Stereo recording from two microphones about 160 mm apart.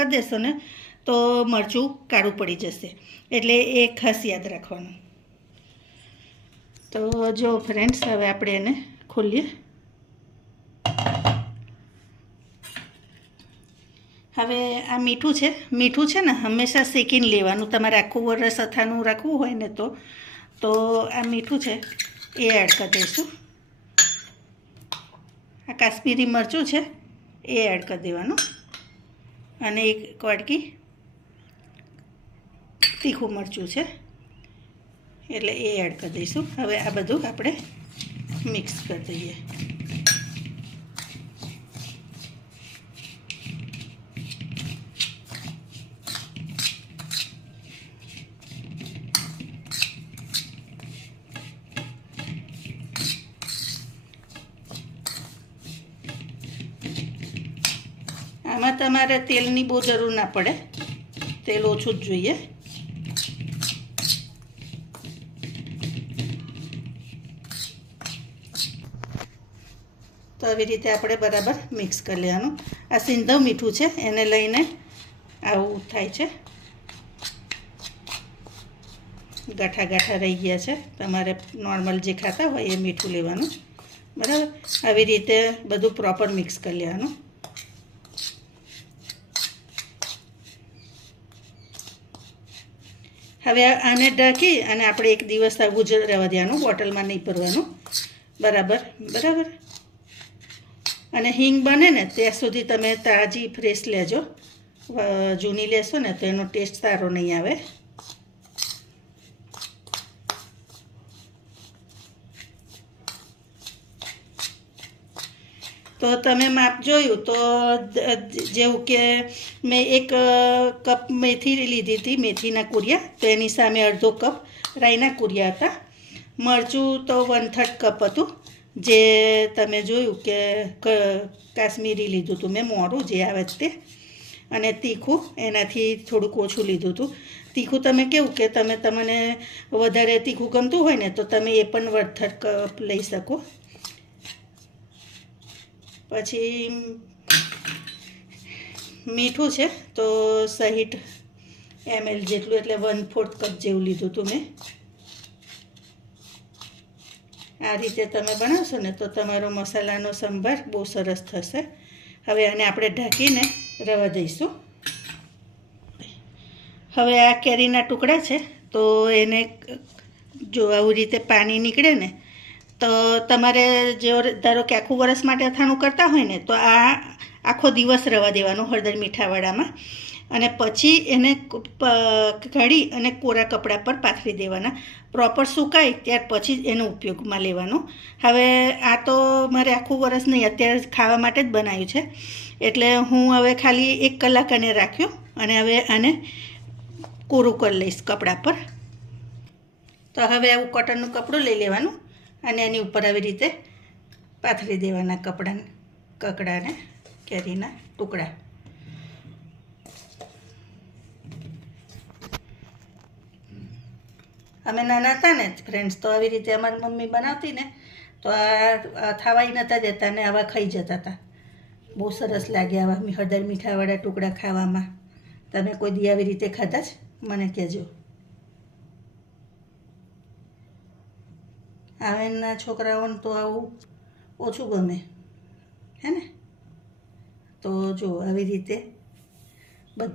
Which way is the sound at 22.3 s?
55° left (ahead or behind).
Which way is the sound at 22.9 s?
30° left (ahead or behind).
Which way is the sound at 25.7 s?
60° left (ahead or behind).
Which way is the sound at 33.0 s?
55° left (ahead or behind).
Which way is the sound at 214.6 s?
70° left (ahead or behind).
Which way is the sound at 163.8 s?
90° left.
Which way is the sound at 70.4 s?
70° left (ahead or behind).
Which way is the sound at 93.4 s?
80° left.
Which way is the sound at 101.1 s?
75° left (ahead or behind).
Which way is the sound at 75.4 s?
75° left (ahead or behind).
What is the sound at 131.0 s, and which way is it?
A woman's voice, 75° left (ahead or behind).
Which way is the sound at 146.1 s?
85° left.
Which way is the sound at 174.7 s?
45° left (ahead or behind).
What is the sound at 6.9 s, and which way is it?
A woman's voice, 60° left (ahead or behind).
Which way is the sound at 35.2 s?
60° left (ahead or behind).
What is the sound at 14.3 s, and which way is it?
A woman's voice, 55° left (ahead or behind).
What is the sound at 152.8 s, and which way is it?
Speech, 90° left.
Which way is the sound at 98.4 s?
80° left.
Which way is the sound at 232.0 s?
80° left.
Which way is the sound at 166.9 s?
55° left (ahead or behind).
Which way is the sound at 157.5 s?
90° left.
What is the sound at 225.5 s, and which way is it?
A woman's voice, 90° left.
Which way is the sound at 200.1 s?
65° left (ahead or behind).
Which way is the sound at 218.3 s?
90° left.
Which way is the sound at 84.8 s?
75° left (ahead or behind).